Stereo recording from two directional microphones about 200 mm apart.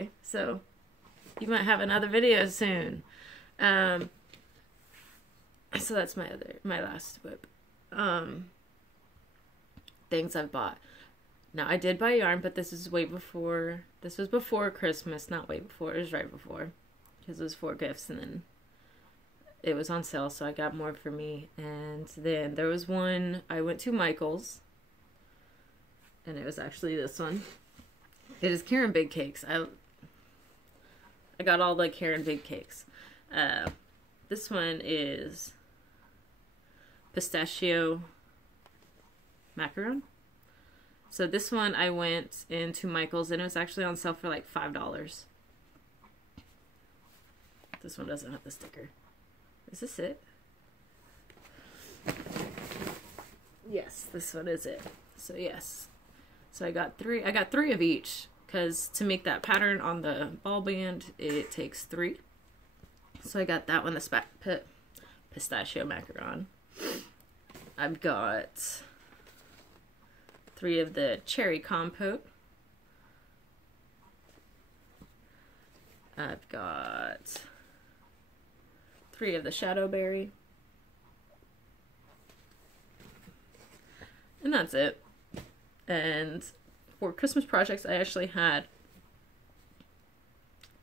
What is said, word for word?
So you might have another video soon. Um, so that's my other, my last whip. Um, things I've bought. Now I did buy yarn, but this is way before, this was before Christmas, not way before, it was right before. Because it was four gifts and then it was on sale, so I got more for me. And then there was one, I went to Michael's, and it was actually this one. It is Caron Big Cakes. I I got all the Caron Big Cakes. Uh, this one is pistachio macaron. So this one I went into Michael's and it was actually on sale for like five dollars. This one doesn't have the sticker. Is this it? Yes, this one is it. So yes. So I got three. I got three of each because to make that pattern on the ball band, it takes three. So I got that one, the spa pistachio macaron. I've got three of the cherry compote. I've got three of the shadow berry. And that's it. And for Christmas projects, I actually had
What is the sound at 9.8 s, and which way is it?
Speech, 5° left (ahead or behind).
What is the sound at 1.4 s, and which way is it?
Speech, 5° left (ahead or behind).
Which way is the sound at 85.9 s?
Centre (ahead or behind).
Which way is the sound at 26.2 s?
10° right (ahead or behind).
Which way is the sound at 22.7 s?
Centre (ahead or behind).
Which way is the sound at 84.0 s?
Centre (ahead or behind).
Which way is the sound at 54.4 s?
Centre (ahead or behind).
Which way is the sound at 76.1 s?
Centre (ahead or behind).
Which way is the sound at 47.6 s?
Centre (ahead or behind).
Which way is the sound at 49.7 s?
Centre (ahead or behind).